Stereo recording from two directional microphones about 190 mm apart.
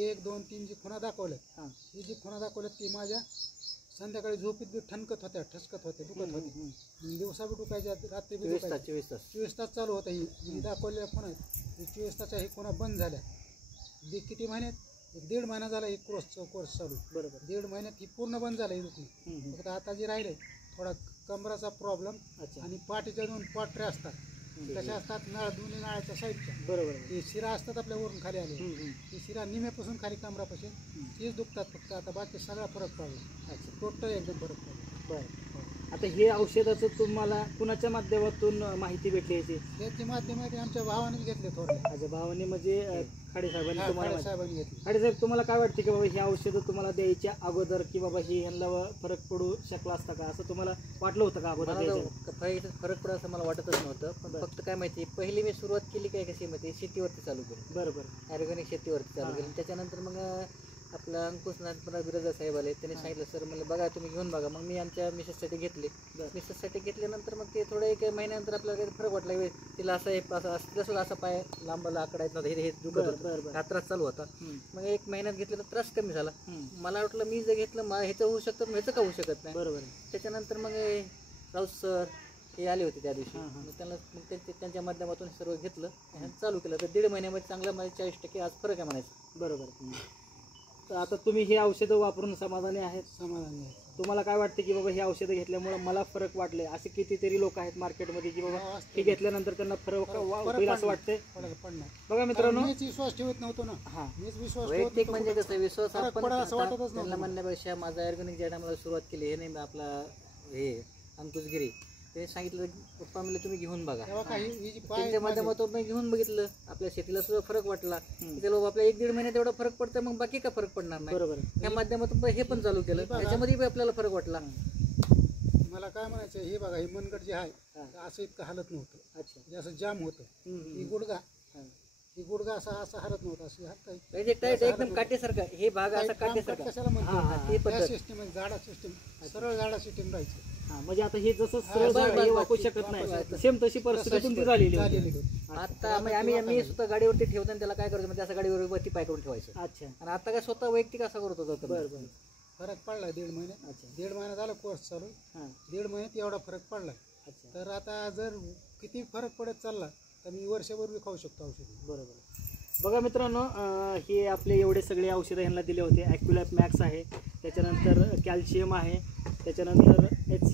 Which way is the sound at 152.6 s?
5° left (ahead or behind).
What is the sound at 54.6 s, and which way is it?
Speech, 5° right (ahead or behind).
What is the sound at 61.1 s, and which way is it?
Speech, 5° right (ahead or behind).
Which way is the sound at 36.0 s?
10° left (ahead or behind).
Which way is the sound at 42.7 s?
15° left (ahead or behind).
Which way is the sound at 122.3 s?
15° right (ahead or behind).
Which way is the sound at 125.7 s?
5° right (ahead or behind).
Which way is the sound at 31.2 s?
Centre (ahead or behind).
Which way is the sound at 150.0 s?
10° right (ahead or behind).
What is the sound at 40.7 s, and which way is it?
Speech, centre (ahead or behind).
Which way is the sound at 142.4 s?
15° left (ahead or behind).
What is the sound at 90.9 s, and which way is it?
Speech, 15° left (ahead or behind).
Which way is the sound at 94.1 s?
15° left (ahead or behind).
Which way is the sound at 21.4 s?
5° left (ahead or behind).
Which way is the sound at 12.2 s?
10° left (ahead or behind).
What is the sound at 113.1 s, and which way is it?
Cricket, centre (ahead or behind).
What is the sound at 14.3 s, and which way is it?
Speech, 5° left (ahead or behind).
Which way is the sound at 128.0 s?
5° left (ahead or behind).